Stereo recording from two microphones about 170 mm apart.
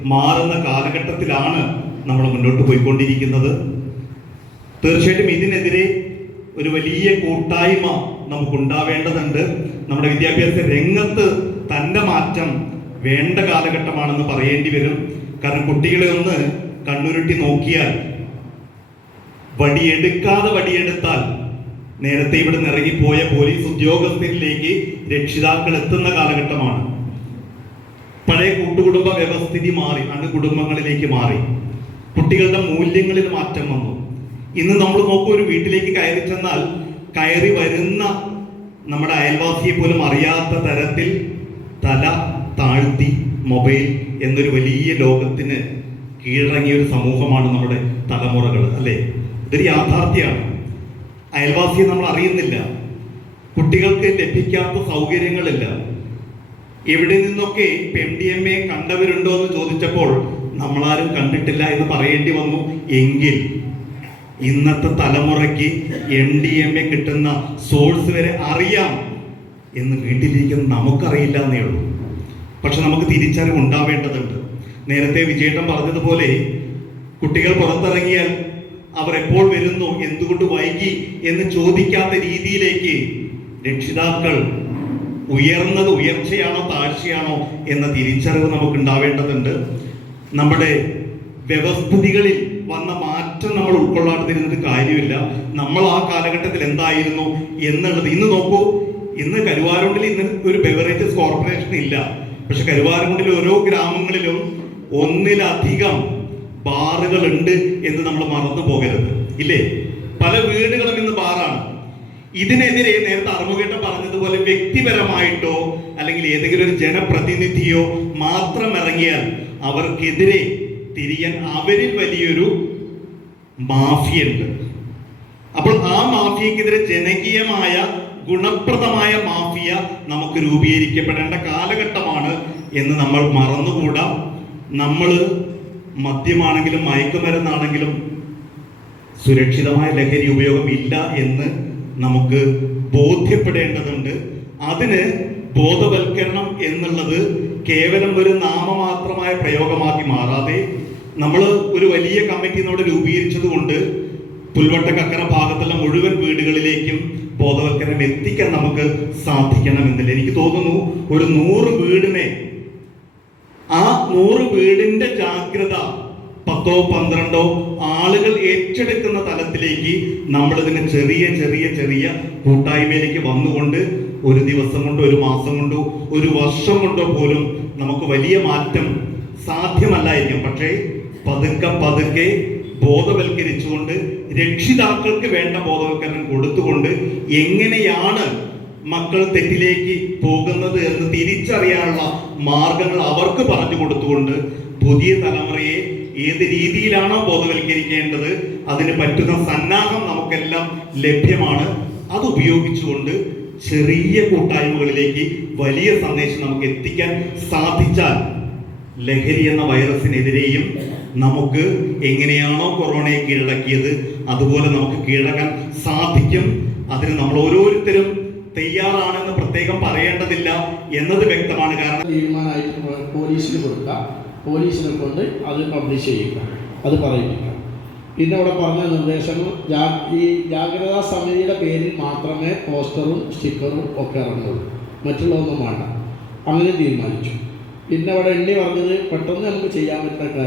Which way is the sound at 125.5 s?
65° right (ahead or behind).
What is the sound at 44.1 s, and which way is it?
A man's voice, 70° right (ahead or behind).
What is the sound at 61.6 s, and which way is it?
A man's voice, 65° right (ahead or behind).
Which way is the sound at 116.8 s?
70° right (ahead or behind).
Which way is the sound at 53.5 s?
65° right (ahead or behind).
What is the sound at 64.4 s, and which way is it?
A man's voice, 65° right (ahead or behind).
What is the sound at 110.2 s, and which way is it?
A man's voice, 70° right (ahead or behind).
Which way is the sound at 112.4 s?
80° right.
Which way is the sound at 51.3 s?
65° right (ahead or behind).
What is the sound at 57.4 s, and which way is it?
A man's voice, 65° right (ahead or behind).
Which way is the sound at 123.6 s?
65° right (ahead or behind).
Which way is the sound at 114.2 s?
85° right.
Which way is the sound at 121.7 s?
65° right (ahead or behind).